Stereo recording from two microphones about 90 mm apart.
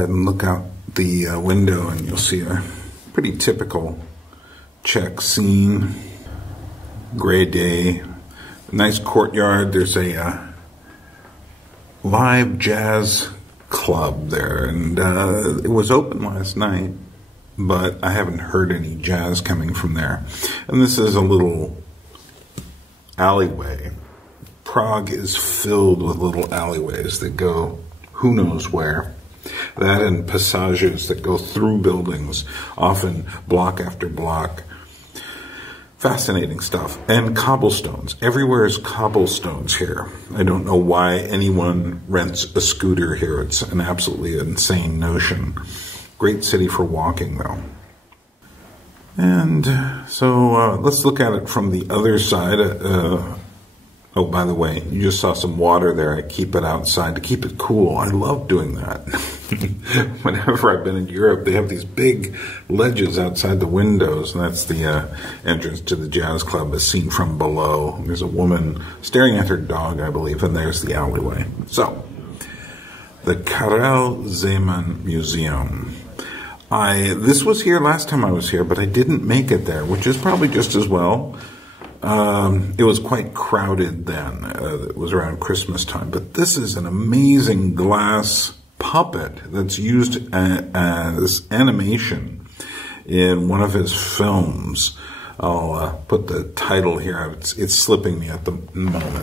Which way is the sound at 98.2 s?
40° right (ahead or behind).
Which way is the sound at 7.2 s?
30° right (ahead or behind).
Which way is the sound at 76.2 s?
30° right (ahead or behind).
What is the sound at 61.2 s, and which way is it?
Speech, 20° right (ahead or behind).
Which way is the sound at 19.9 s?
35° right (ahead or behind).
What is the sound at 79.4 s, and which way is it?
Speech, 30° right (ahead or behind).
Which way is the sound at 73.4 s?
35° right (ahead or behind).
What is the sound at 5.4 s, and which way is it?
Speech, 35° right (ahead or behind).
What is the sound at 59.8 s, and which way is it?
Speech, 30° right (ahead or behind).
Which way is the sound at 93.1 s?
30° right (ahead or behind).